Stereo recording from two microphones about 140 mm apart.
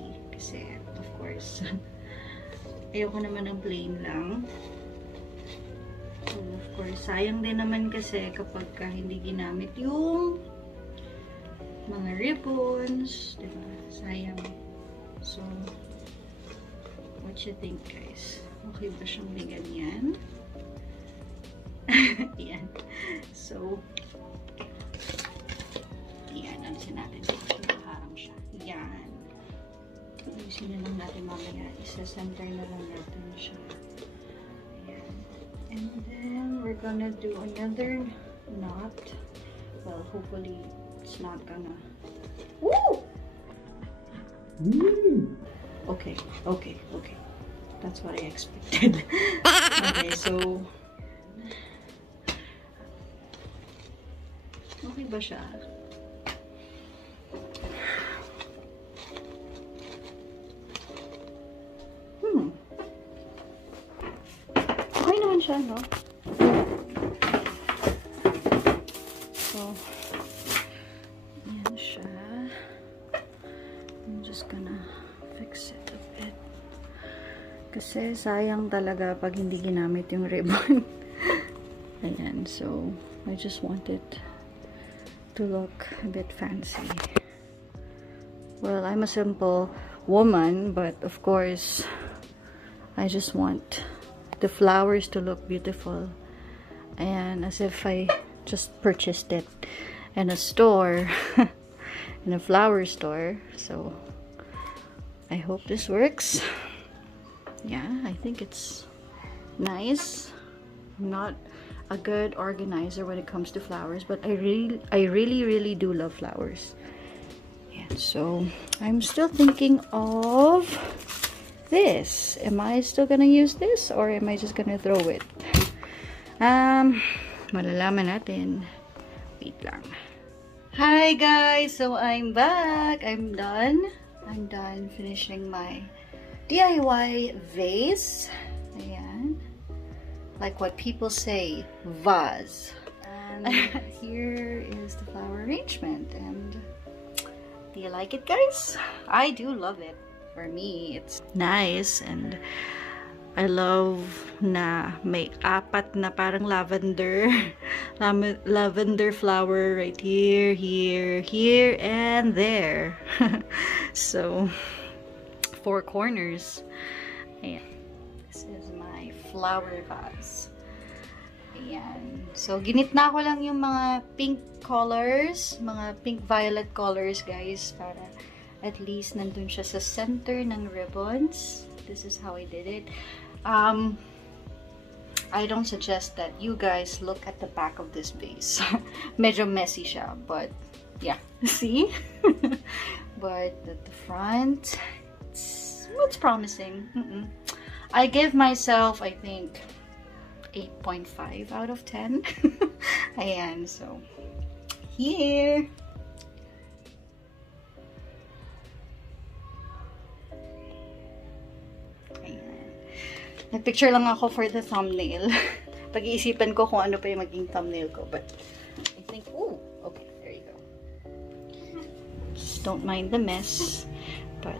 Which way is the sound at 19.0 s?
5° left (ahead or behind).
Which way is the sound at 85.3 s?
25° right (ahead or behind).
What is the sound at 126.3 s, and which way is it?
Speech, 5° right (ahead or behind).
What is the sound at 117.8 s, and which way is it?
Speech, centre (ahead or behind).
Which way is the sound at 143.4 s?
10° left (ahead or behind).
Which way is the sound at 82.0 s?
30° right (ahead or behind).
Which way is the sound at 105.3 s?
5° right (ahead or behind).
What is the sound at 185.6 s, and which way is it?
A woman's voice, centre (ahead or behind).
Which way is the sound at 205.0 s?
10° left (ahead or behind).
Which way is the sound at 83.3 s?
35° right (ahead or behind).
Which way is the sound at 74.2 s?
30° right (ahead or behind).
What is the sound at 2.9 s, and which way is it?
A woman's voice, 5° left (ahead or behind).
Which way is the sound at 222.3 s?
5° right (ahead or behind).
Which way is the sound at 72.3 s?
25° right (ahead or behind).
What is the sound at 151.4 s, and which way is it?
Speech, 10° right (ahead or behind).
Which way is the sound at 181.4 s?
40° left (ahead or behind).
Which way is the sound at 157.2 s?
15° left (ahead or behind).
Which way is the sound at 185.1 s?
Centre (ahead or behind).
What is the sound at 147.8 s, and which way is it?
Speech, 5° left (ahead or behind).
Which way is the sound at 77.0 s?
25° right (ahead or behind).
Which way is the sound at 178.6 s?
15° left (ahead or behind).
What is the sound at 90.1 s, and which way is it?
A woman's voice, 10° right (ahead or behind).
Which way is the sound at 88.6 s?
5° right (ahead or behind).